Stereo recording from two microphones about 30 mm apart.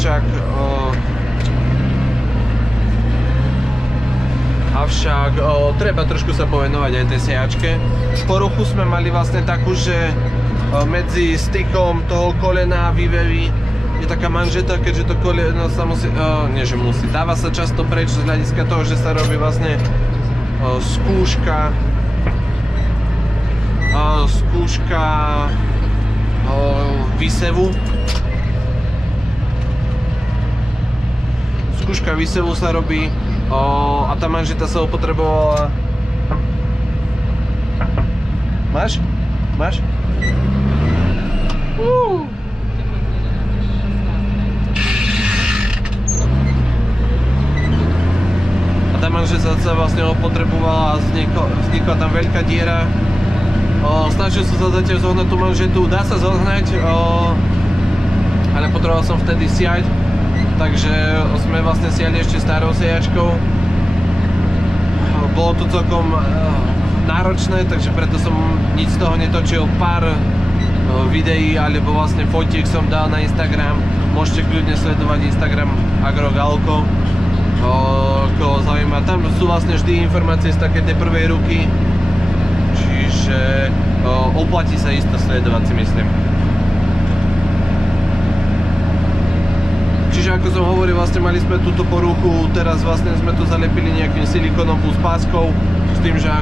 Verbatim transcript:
Avšak o, avšak o, treba trošku sa povenovať aj tej sejačke. Poruchu sme mali vlastne takú, že o, medzi stykom toho kolena a vývevy je taká manžeta, keďže to koleno sa musí, o, nie že musí, dáva sa často preč z hľadiska toho, že sa robí vlastne o, skúška o, skúška o, výsevu. Skúška výsevu sa robí o, a tá manžeta sa opotrebovala. Máš? Máš? Uh. A tá manžeta sa vlastne opotrebovala a vznikla, vznikla tam veľká diera. O, snažil som sa zatiaľ zohnať tú manžetu, dá sa zohnať, o, ale potreboval som vtedy siať. Takže sme vlastne siali ešte starou sejačkou. Bolo to celkom náročné, takže preto som nič z toho netočil. Pár videí alebo vlastne fotiek som dal na Instagram. Môžete kľudne sledovať Instagram Agrogalko, koho zaujíma. Tam sú vlastne vždy informácie z také tej prvej ruky. Čiže oplatí sa isto sledovať, si myslím. Čiže ako som hovoril, vlastne mali sme túto poruchu, teraz vlastne sme to zalepili nejakým silikónom plus páskou, s tým, že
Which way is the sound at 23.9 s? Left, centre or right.
Centre.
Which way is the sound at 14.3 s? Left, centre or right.
Centre.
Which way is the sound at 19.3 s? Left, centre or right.
Centre.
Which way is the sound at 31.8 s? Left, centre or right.
Centre.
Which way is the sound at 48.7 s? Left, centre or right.
Centre.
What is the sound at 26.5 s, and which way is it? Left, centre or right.
Speech, centre.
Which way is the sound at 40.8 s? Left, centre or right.
Right.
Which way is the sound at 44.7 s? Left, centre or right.
Right.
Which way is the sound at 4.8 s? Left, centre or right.
Centre.